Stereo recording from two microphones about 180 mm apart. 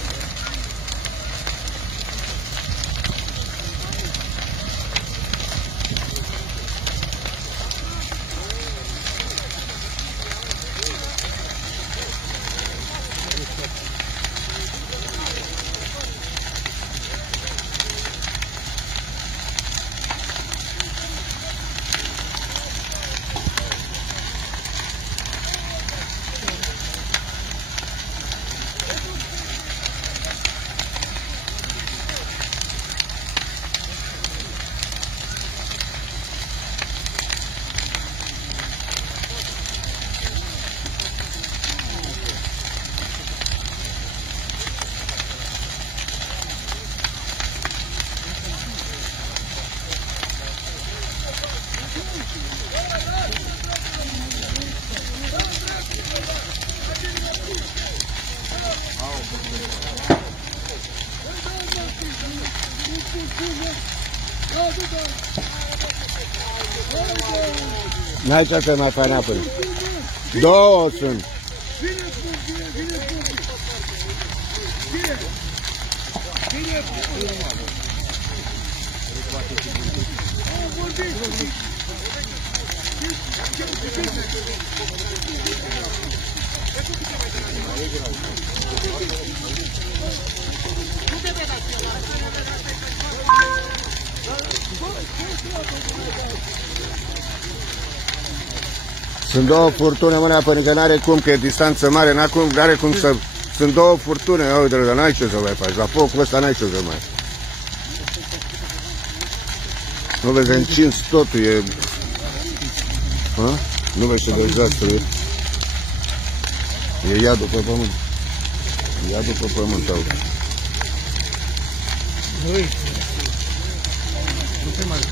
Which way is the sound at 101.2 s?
10° left (ahead or behind).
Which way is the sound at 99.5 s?
25° left (ahead or behind).